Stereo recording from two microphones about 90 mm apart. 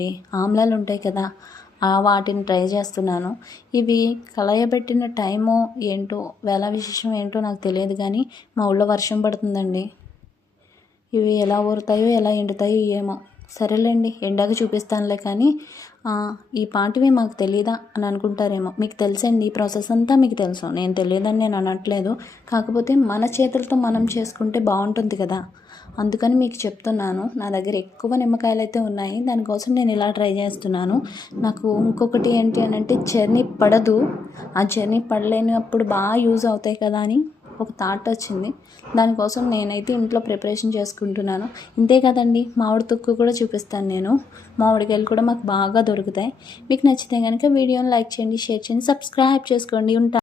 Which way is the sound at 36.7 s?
55° left (ahead or behind).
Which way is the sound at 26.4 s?
30° left (ahead or behind).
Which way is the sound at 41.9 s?
65° left (ahead or behind).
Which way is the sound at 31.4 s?
40° left (ahead or behind).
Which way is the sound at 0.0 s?
40° left (ahead or behind).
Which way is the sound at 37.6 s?
35° left (ahead or behind).